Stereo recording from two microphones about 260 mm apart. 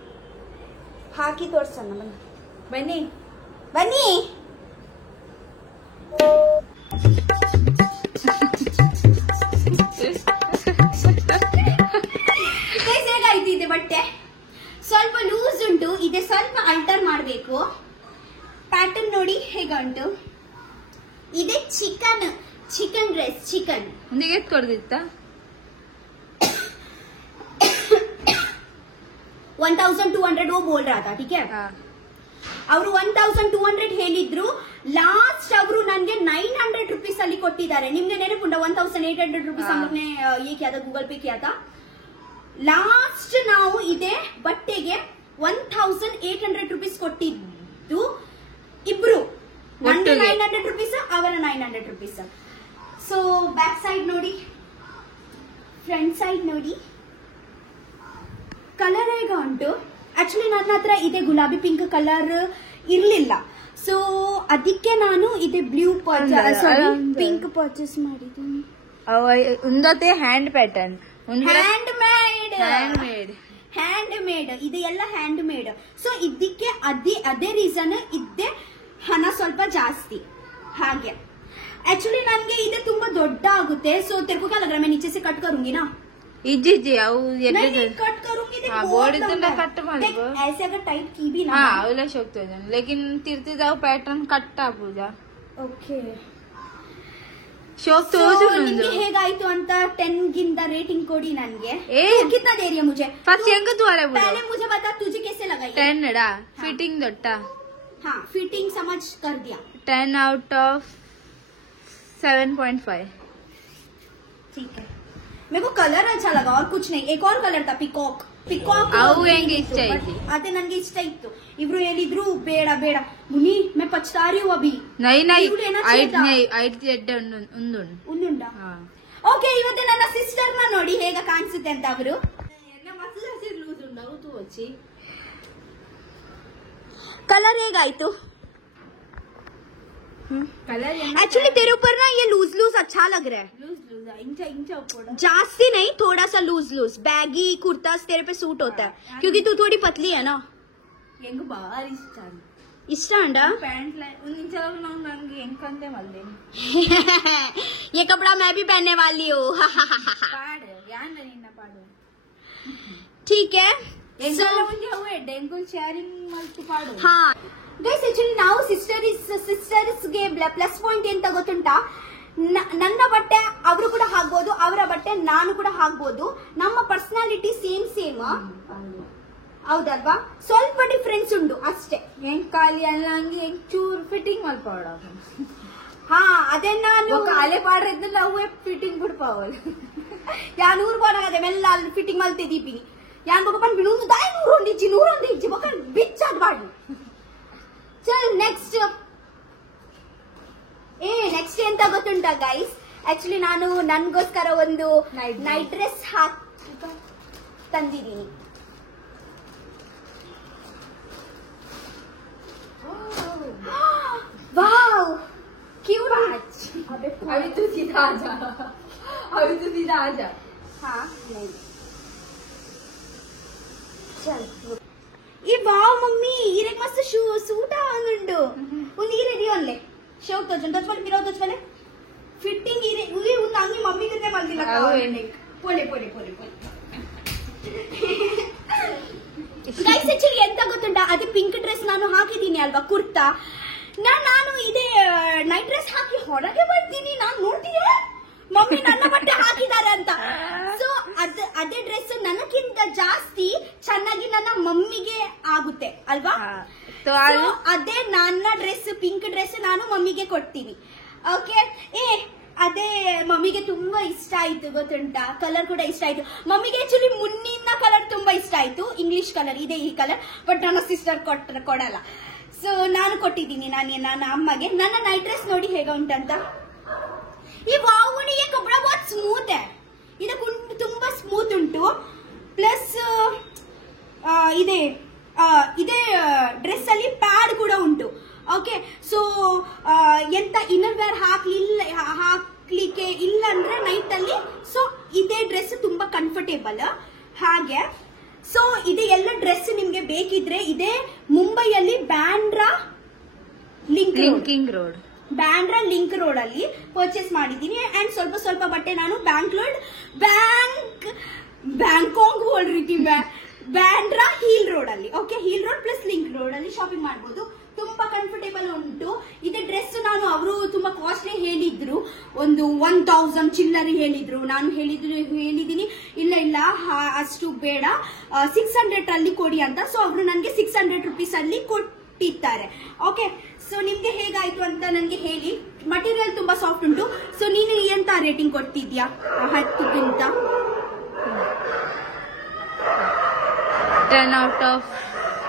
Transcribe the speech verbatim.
ಹಾಕಿ ತೋರ್ಸೋಣ ಬನ್ನಿ ಬನ್ನಿ ಬನ್ನಿ ಹೇಗಾಯ್ತಿದೆ ಬಟ್ಟೆ ಸ್ವಲ್ಪ ಲೂಸ್ ಉಂಟು ಇದೆ ಸ್ವಲ್ಪ ಅಲ್ಟರ್ ಮಾಡಬೇಕು ಪ್ಯಾಟರ್ನ್ ನೋಡಿ ಹೇಗ ಉಂಟು ಇದೆ ಚಿಕನ್ ಚಿಕನ್ ಡ್ರೆಸ್ ಚಿಕನ್ ಒಂದಿಗೆ ಎತ್ಕೊಡ್ದಿತ್ತ वन थाउजेंड टू हंड्रेड वो बोल रहा था ठीक है ಅವರು वन थाउजेंड टू हंड्रेड ಹೇಳಿದ್ರು ಲಾಸ್ಟ್ ಅವರು ನನಗೆ नाइन हंड्रेड रुपीस ಅಲ್ಲಿ ಕೊಟ್ಟಿದ್ದಾರೆ ನಿಮಗೆ ನೆನಪುಂಟಾ one thousand eight hundred rupees हमने ये किया था गूगल पे किया था ಲಾಸ್ಟ್ ನಾವು ಇದೆ ಬಟ್ಟೆಗೆ one thousand eight hundred rupees ಕೊಟ್ಟಿದ್ದು ಇಬ್ರು ನನಗೆ नाइन हंड्रेड रुपीस ಅವರ nine hundred rupees so back side ನೋಡಿ ಫ್ರಂಟ್ ಸೈಡ್ ನೋಡಿ ಕಲರ್ ಹೇಗ ಉಂಟು ಆಕ್ಚುಲಿ ನನ್ನ ಹತ್ರ ಇದೆ ಗುಲಾಬಿ ಪಿಂಕ್ ಕಲರ್ ಇರಲಿಲ್ಲ ಸೊ ಅದಕ್ಕೆ ನಾನು ಇದೆ ಬ್ಲೂ ಸಾರಿ ಪಿಂಕ್ ಪರ್ಚೇಸ್ ಮಾಡಿದ್ದೀನಿ ಒಂದತೆ hand pattern hand made hand made hand made ಇದು ಎಲ್ಲ ಹ್ಯಾಂಡ್ ಮೇಡ್ ಸೊ ಇದಕ್ಕೆ ಅದೇ ಅದೇ ರೀಸನ್ ಇದ್ದೆ ಹಣ ಸ್ವಲ್ಪ ಜಾಸ್ತಿ ಹಾಗೆ ಆಕ್ಚುಲಿ ನನಗೆ ಇದು ತುಂಬಾ ದೊಡ್ಡ ಆಗುತ್ತೆ ಸೊ तेरे को क्या लग रहा है मैं नीचे से कट करूंगी ना इजी जी आओ ये नहीं कट करूंगी देख हां बॉडी तो मैं कट मारबो ऐसे अगर टाइट की भी ना हां ओला शोकतो जान लेकिन तिरते जाओ पैटर्न कट्टा पूजा ओके शोक तो ನಿಮಗೆ ಹೇಗಾಯಿತು ಅಂತ टेन ಗಿಂತ ರೇಟಿಂಗ್ ಕೊಡಿ ನನಗೆ तू कितना दे रही है मुझे फर्स्ट यंग तू आ रहा है पहले मुझे बता तुझे कैसे लगा ये टेन डा फिटिंग दट्टा हां फिटिंग समझ कर दिया ten out of seven point five ठीक है मेरे को कलर अच्छा लगा और कुछ नहीं एक और कलर था पिकॉक पिकॉक ಅವು ಹೆಂಗೆ ಇಷ್ಟ ಆಯ್ತು ಅದೇ ನನಗೆ ಇಷ್ಟ ಆಯ್ತು ಇಬ್ರು ಹೇಳಿದ್ರು ಬೇಡ ಬೇಡ ಮುನಿ मैं पछता रही हूं अभी नहीं नहीं ಐಟ್ नहीं ಐಟ್ ಜೆಡ್ ಉಂದು ಉಂದುಂಡ ಓಕೆ ಇವತ್ತು ನನ್ನ ಸಿಸ್ಟರ್ ನ ನೋಡಿ ಹೇಗೆ ಕಾಣಿಸುತ್ತೆ ಅಂತ ಅವರು ಎಲ್ಲ ಮಸ್ತ್ ಹಸಿರು ಲೂಸ್ ಉಂಡ ಅದು ತೋಚಿ कलर ಹೇಗಾಯ್ತು कलर एक्चुअली तेरे ऊपर ना ये लूज लूज अच्छा लग रहा है लूज लूज इंचा इंचा ऊपर जास्ती नहीं थोड़ा सा लूज लूज बैगी कुर्ता तेरे पे सूट होता है क्योंकि तू थोड़ी पतली है ना ಹೆಂಗ ಬಾರಿ ಇಷ್ಟ ಇಷ್ಟ ಅಂಡ पैंट ಒಂದು ಇಂಚ ನಾವು ನನಗೆ ಹೆಂಗ ಕಂದೆ ಮಲ್ಲೆ ये कपड़ा मैं भी पहनने वाली हूं पाड़ यान निನ್ನ पाಡು ठीक है चलो मुझे हुए डेंगू शेयरिंग मल्टी पाಡು हां ಗೈಸ್ ಆಕ್ಚುಲಿ ನಾವು ಸಿಸ್ಟರ್ಸ್ ಸಿಸ್ಟರ್ಸ್ ಗೆ ಪ್ಲಸ್ ಪಾಯಿಂಟ್ ಎಂತ ಗೊತ್ತುಂಟಾ ನನ್ನ ಬಟ್ಟೆ ಅವರು ಕೂಡ ಹಾಕಬಹುದು ಅವರ ಬಟ್ಟೆ ನಾನು ಕೂಡ ಹಾಕಬಹುದು ನಮ್ಮ ಪರ್ಸನಾಲಿಟಿ ಸೇಮ್ ಸೇಮ್ ಹೌದಲ್ವಾ? ಸ್ವಲ್ಪ ಡಿಫ್ರೆನ್ಸ್ ಉಂಟು ಅಷ್ಟೇ. ಹೆಂಗ್ ಖಾಲಿ ಅಲ್ಲ ಹಂಗೆ ಚೂರ್ ಫಿಟ್ಟಿಂಗ್ ಮಲ್ಪಡ. ಹಾ ಅದೇ ನಾನು ಅಲೆ ಪಾಡ್ರೆ ನಾವು ಫಿಟ್ಟಿಂಗ್ ಬಿಡ್ಪಾವಲ್ ಯಾನ್ ನೂರು ಬಾಡಗದೆ ಮೆಲ್ಲ ಅಲ್ಲಿ ಫಿಟ್ಟಿಂಗ್ ಮಲ್ತಿದ್ದೀಪಿನಿ ಯಾನ್ ಬೊಕ ಪನ್ ಬಿಡು ದಾಯಿ ನೂರು ಹೊಂದಿಚ್ಚಿ ನೂರು ಹೊಂದಿಚ್ಚಿ ಬೊಕ ಬಿಚ್ಚಾದ್ ಬಾಡಿ. ಚಲ್ ನೆಕ್ಸ್ಟ್ ಏ ನೆಕ್ಸ್ಟ್ ಎಂತ ಗೊತ್ತುಂಟಾ ಗೈಸ್, ಆಕ್ಚುಲಿ ನಾನು ನನ್ಗೋಸ್ಕರ ಒಂದು ನೈಟ್ ಡ್ರೆಸ್ ಹಾಕ್ ತಂದಿದ್ದೀನಿ. Wow cute. अभी तू सीधा आ जा, अभी तू सीधा आ जा. हाँ नहीं चल. ये वाव मम्मी इरे मस्त शू सूट आवंदुंडु उंदी इरे दियोनले शोक तोजन तोजले मिरो तोजले फिटिंग इरे उली उंद अंगी मम्मी कते मल्दिला कावने पोले पोले पोले पोले गाइस. एक्चुअली ಎಂತ ಗೊತ್ತುಂಟಾ, ಅದೇ ಪಿಂಕ್ ಡ್ರೆಸ್ ನಾನು ಹಾಕಿದೀನಿ ಅಲ್ವಾ ಕುರ್ತಾ, ನಾನು ನಾನು ಇದೇ ನೈಟ್ ಡ್ರೆಸ್ ಹಾಕಿ ಹೊರಗೆ ಬರ್ತೀನಿ. ನಾನು ನೋಡ್ತೀಯ ಮಮ್ಮಿ ನನ್ನ ಬಟ್ಟೆ ಹಾಕಿದ್ದಾರೆ ಅಂತ. ಸೊ ಅದ ಅದೇ ಡ್ರೆಸ್ ನನಗಿಂತ ಜಾಸ್ತಿ ಚೆನ್ನಾಗಿ ನನ್ನ ಮಮ್ಮಿಗೆ ಆಗುತ್ತೆ ಅಲ್ವಾ. ಅದೇ ನನ್ನ ಡ್ರೆಸ್ ಪಿಂಕ್ ಡ್ರೆಸ್ ನಾನು ಮಮ್ಮಿಗೆ ಕೊಡ್ತೀನಿ. ಓಕೆ. ಏ ಅದೇ ಮಮ್ಮಿಗೆ ತುಂಬಾ ಇಷ್ಟ ಆಯ್ತು ಗೊತ್ತುಂಟಾ, ಕಲರ್ ಕೂಡ ಇಷ್ಟ ಆಯ್ತು ಮಮ್ಮಿಗೆ. ಆಕ್ಚುಲಿ ಮುನ್ನಿನ ಕಲರ್ ತುಂಬಾ ಇಷ್ಟ ಆಯ್ತು, ಇಂಗ್ಲಿಷ್ ಕಲರ್ ಇದೆ ಈ ಕಲರ್, ಬಟ್ ನನ್ನ ಸಿಸ್ಟರ್ ಕೊಟ್ಟ ಕೊಡಲ್ಲ. ಸೊ ನಾನು ಕೊಟ್ಟಿದ್ದೀನಿ ನಾನು ನನ್ನ ಅಮ್ಮಗೆ. ನನ್ನ ನೈಟ್ ಡ್ರೆಸ್ ನೋಡಿ ಹೇಗೆ ಉಂಟಂತ. ಈ ವಾವುನಿ ये कपड़ा बहुत स्मूथ है, ಇದು ತುಂಬಾ ಸ್ಮೂತ್ ಉಂಟು. ಪ್ಲಸ್ ಇದೆ ಇದೇ ಡ್ರೆಸ್ ಅಲ್ಲಿ ಪ್ಯಾಡ್ ಕೂಡ ಉಂಟು. ಓಕೆ. ಸೊ ಎಂತ ಇನ್ನರ್ ವೇರ್ ಹಾಕ್ಲಿಲ್ಲ ಹಾಕ್ಲಿಕ್ಕೆ ಇಲ್ಲ ಅಂದ್ರೆ ನೈಟ್ ಅಲ್ಲಿ, ಸೊ ಇದೇ ಡ್ರೆಸ್ ತುಂಬಾ ಕಂಫರ್ಟೇಬಲ್ ಹಾಗೆ. ಸೊ ಇದು ಎಲ್ಲ ಡ್ರೆಸ್ ನಿಮ್ಗೆ ಬೇಕಿದ್ರೆ ಇದೇ ಮುಂಬೈಯಲ್ಲಿ ಬ್ಯಾಂಡ್ರಾ link linking road ಬ್ಯಾಂಡ್ರಾ link road ಅಲ್ಲಿ ಪರ್ಚೇಸ್ ಮಾಡಿದೀನಿ. ಅಂಡ್ ಸ್ವಲ್ಪ ಸ್ವಲ್ಪ ಬಟ್ಟೆ ನಾನು ಬ್ಯಾಂಕ್ಲೋಡ್ ಬ್ಯಾಂಕ್ ಬ್ಯಾಂಕಾಕ್ ಬೋಲ್ ರೀತಿ ಬ್ಯಾಂಡ್ರಾ ಹೀಲ್ ರೋಡ್ ಅಲ್ಲಿ, okay heal road plus link road ಅಲ್ಲಿ ಶಾಪಿಂಗ್ ಮಾಡಬಹುದು. ತುಂಬಾ ಕಂಫರ್ಟೇಬಲ್ ಉಂಟು. ಇದೇ ಡ್ರೆಸ್ ನಾನು ಅವರು ತುಂಬಾ ಕಾಸ್ಟ್ಲಿ ಹೇಳಿದ್ರು, ಒಂದು ಒನ್ ತೌಸಂಡ್ ಚಿಲ್ಲರಿ ಹೇಳಿದ್ರು. ನಾನು ಹೇಳಿದ್ರು ಹೇಳಿದೀನಿ ಇಲ್ಲ ಇಲ್ಲ ಅಷ್ಟು ಬೇಡ, ಸಿಕ್ಸ್ ಹಂಡ್ರೆಡ್ ಅಲ್ಲಿ ಕೊಡಿ ಅಂತ. ಸೊ ಅವರು ನನಗೆ ಸಿಕ್ಸ್ ಹಂಡ್ರೆಡ್ ರುಪೀಸ್ ಅಲ್ಲಿ ಕೊಟ್ಟಿದ್ದಾರೆ. ಓಕೆ. ಸೊ ನಿಮ್ಗೆ ಹೇಗಾಯ್ತು ಅಂತ ನನಗೆ ಹೇಳಿ. ಮಟೀರಿಯಲ್ ತುಂಬಾ ಸಾಫ್ಟ್ ಉಂಟು. ಸೊ ನೀನು ಎಂತ ರೇಟಿಂಗ್ ಕೊಡ್ತಿದ್ಯಾ ಹತ್ತಕ್ಕಿಂತ? Ten out of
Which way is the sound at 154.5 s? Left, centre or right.
Centre.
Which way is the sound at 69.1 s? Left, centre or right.
Centre.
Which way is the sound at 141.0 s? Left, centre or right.
Left.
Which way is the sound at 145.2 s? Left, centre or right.
Left.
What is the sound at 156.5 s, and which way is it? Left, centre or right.
Speech, left.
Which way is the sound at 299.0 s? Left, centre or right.
Centre.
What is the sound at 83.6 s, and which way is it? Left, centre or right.
A woman's voice, centre.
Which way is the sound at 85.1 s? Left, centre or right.
Left.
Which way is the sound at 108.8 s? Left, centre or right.
Centre.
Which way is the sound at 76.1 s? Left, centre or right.
Centre.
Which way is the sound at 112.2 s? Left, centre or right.
Centre.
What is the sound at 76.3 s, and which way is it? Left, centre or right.
A woman's voice, left.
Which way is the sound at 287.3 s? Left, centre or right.
Centre.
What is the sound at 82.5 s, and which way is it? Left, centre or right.
A woman's voice, left.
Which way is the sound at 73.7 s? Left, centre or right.
Left.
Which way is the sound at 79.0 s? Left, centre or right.
Left.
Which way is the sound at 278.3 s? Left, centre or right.
Centre.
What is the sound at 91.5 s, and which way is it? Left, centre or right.
A woman's voice, centre.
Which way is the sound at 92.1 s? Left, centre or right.
Centre.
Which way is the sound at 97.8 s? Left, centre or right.
Centre.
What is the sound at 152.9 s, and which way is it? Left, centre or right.
Speech, left.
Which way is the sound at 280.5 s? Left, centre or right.
Centre.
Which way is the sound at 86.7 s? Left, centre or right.
Centre.